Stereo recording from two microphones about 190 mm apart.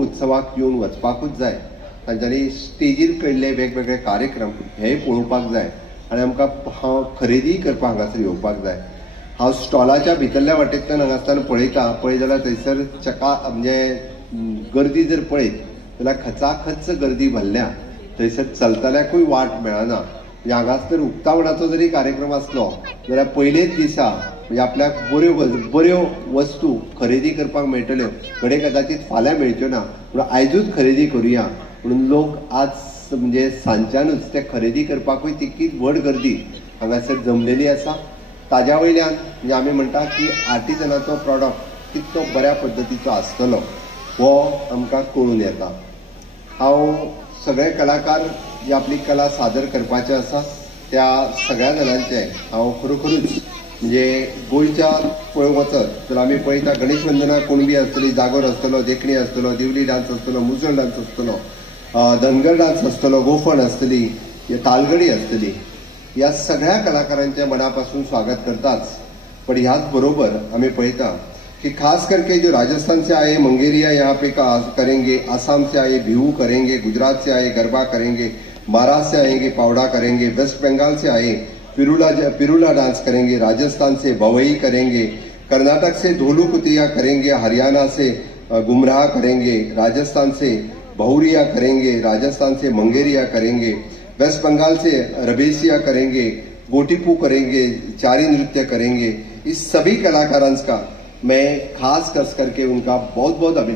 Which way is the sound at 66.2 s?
25° left (ahead or behind).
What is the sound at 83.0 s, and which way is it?
A man's voice, 30° left (ahead or behind).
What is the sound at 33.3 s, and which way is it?
Speech, 30° left (ahead or behind).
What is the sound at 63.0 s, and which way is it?
A man's voice, 30° left (ahead or behind).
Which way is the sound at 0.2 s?
25° left (ahead or behind).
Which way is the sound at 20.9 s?
30° left (ahead or behind).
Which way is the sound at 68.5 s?
30° left (ahead or behind).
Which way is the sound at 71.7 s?
25° left (ahead or behind).